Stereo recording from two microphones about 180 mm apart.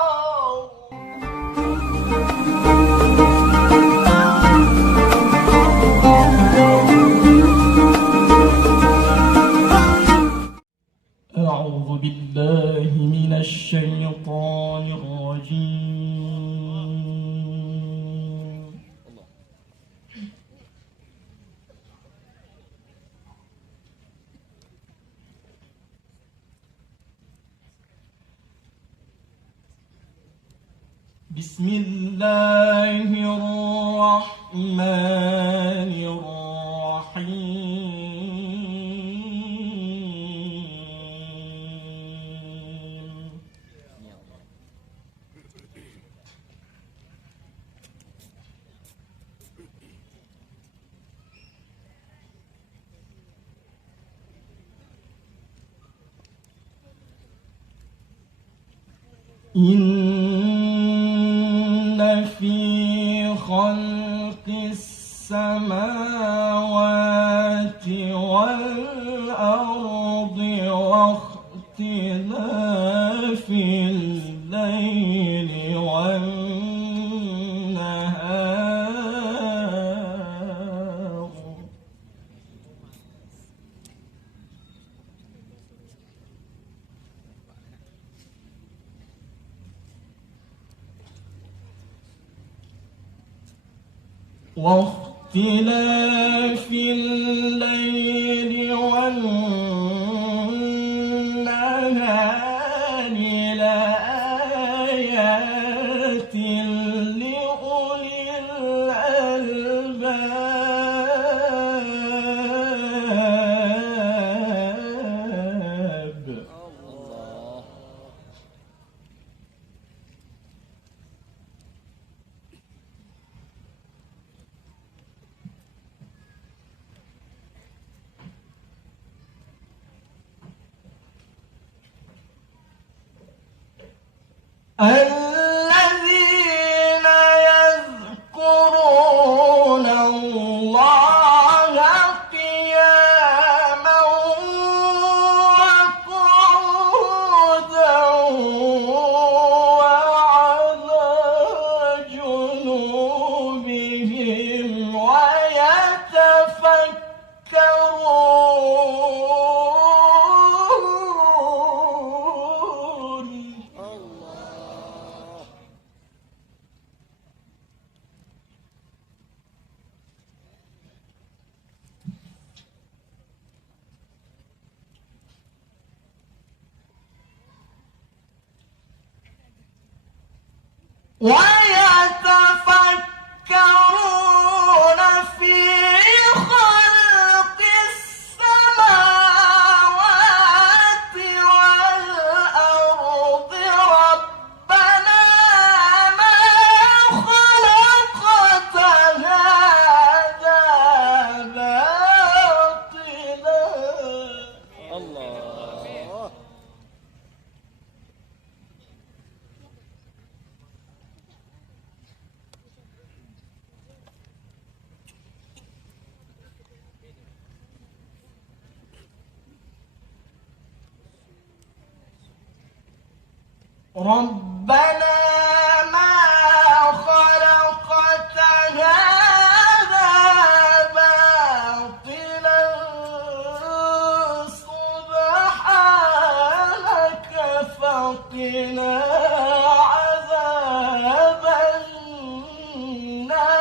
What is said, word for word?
أعوذ بالله من الشيطان الرجيم بسم الله الرحمن الرحيم إن في خلق السماوات والأرض واختلاف الليل والنهار واختلاف الليل والنهار لآيات لأولي الألباب. الذين يذكرون الله قياما وقعودا وعلى جنوبهم ويتفكرون. ويتفكرون في خلق السماوات والأرض ربنا ما خلقت هذا باطلا. الله ربنا ما خلقت هذا باطلا سبحانك فقنا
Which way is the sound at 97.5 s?
25° right (ahead or behind).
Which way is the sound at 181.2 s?
30° right (ahead or behind).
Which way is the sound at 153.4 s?
30° right (ahead or behind).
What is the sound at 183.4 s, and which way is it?
Singing, 30° right (ahead or behind).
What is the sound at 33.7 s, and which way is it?
Mantra, 30° right (ahead or behind).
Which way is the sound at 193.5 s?
30° right (ahead or behind).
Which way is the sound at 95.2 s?
30° right (ahead or behind).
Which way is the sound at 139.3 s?
25° right (ahead or behind).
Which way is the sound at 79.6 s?
30° right (ahead or behind).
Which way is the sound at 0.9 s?
Centre (ahead or behind).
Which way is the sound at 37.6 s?
25° right (ahead or behind).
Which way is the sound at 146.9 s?
30° right (ahead or behind).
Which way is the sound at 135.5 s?
30° right (ahead or behind).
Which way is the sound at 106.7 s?
25° left (ahead or behind).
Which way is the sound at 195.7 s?
30° right (ahead or behind).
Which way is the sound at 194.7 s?
30° right (ahead or behind).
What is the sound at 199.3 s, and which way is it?
Music, 30° right (ahead or behind).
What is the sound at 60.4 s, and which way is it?
Mantra, 30° right (ahead or behind).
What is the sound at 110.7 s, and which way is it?
Music, 30° right (ahead or behind).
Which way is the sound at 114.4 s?
25° right (ahead or behind).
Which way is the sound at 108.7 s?
30° right (ahead or behind).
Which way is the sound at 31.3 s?
25° right (ahead or behind).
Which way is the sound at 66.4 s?
30° right (ahead or behind).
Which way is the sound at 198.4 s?
30° right (ahead or behind).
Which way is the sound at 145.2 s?
30° right (ahead or behind).